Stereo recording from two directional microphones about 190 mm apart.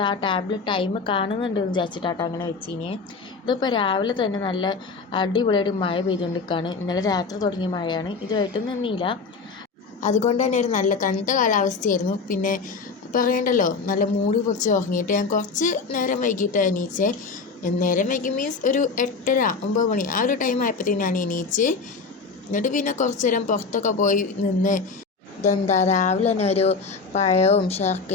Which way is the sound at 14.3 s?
40° left (ahead or behind).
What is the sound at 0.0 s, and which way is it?
A woman's voice, 25° left (ahead or behind).